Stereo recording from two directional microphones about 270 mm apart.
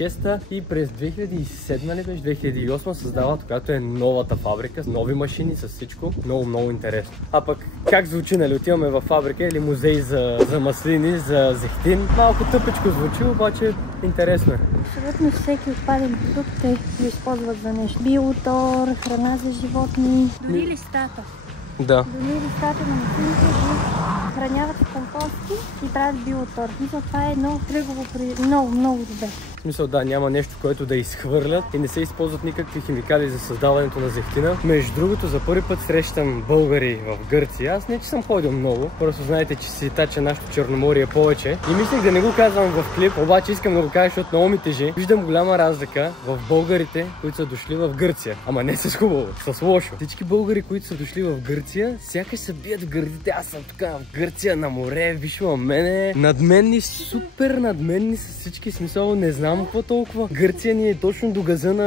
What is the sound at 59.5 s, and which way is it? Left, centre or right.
Speech, centre.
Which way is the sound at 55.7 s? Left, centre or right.
Left.